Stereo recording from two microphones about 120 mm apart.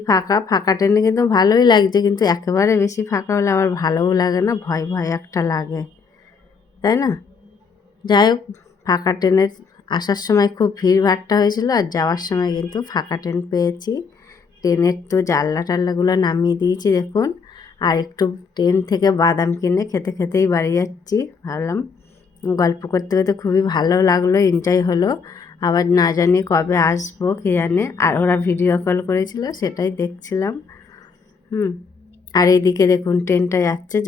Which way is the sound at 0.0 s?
30° left (ahead or behind).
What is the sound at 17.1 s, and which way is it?
A woman's voice, 35° left (ahead or behind).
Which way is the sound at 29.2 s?
30° left (ahead or behind).